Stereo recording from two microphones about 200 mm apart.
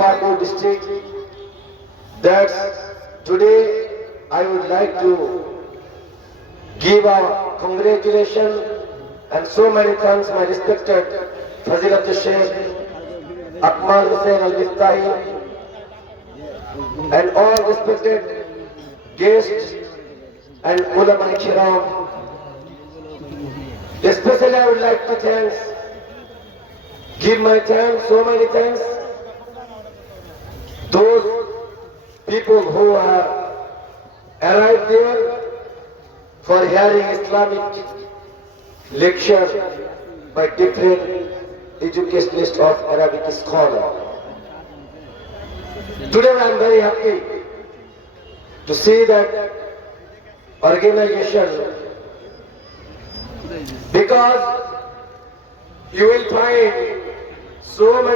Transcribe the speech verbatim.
Parkour district. That's today I would like to give a congratulations and so many thanks my respected Fazilat Sheikh Akmal Hussain Al-Miftahi and all respected guests and ulama kiram. Especially I would like to thanks, give my thanks, so many thanks, those people who have arrived there for hearing Islamic lecture by different educationists of Arabic scholars. Today I am very happy to see that organization, because you will find so many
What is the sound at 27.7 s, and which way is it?
Speech, 30° left (ahead or behind).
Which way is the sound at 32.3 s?
10° left (ahead or behind).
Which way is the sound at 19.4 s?
10° left (ahead or behind).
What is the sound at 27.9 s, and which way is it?
A man's voice, 10° left (ahead or behind).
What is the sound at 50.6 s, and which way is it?
A man's voice, 10° left (ahead or behind).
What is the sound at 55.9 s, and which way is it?
A man's voice, 10° left (ahead or behind).